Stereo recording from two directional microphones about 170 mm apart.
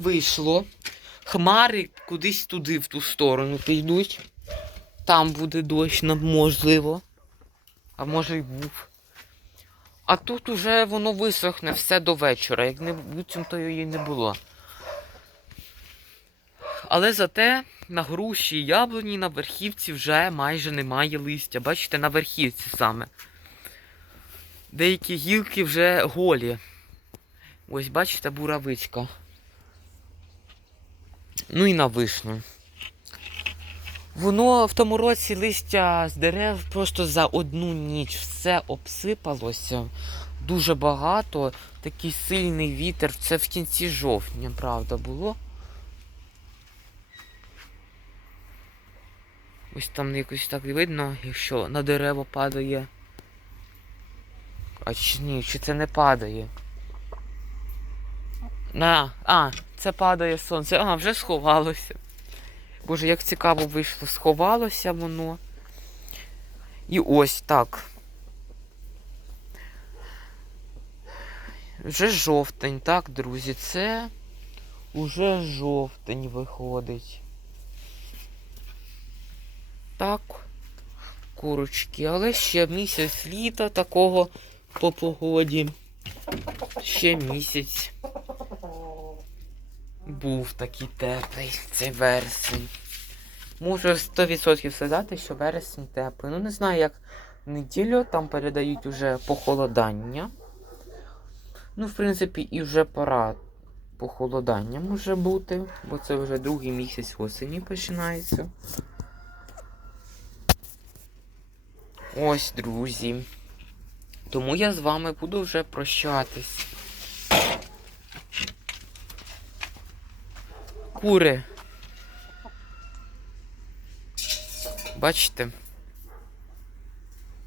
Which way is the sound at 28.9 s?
50° right (ahead or behind).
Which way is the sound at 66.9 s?
10° right (ahead or behind).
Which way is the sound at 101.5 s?
5° left (ahead or behind).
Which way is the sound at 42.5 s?
20° right (ahead or behind).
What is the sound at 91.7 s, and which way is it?
Speech, 5° right (ahead or behind).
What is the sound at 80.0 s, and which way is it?
Speech, 10° right (ahead or behind).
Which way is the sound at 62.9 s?
20° right (ahead or behind).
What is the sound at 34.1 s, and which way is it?
Speech, 25° right (ahead or behind).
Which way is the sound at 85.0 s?
40° right (ahead or behind).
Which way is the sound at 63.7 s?
15° right (ahead or behind).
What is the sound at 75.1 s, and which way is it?
Speech, 45° right (ahead or behind).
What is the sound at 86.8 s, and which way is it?
Chicken, 30° right (ahead or behind).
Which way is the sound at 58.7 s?
10° right (ahead or behind).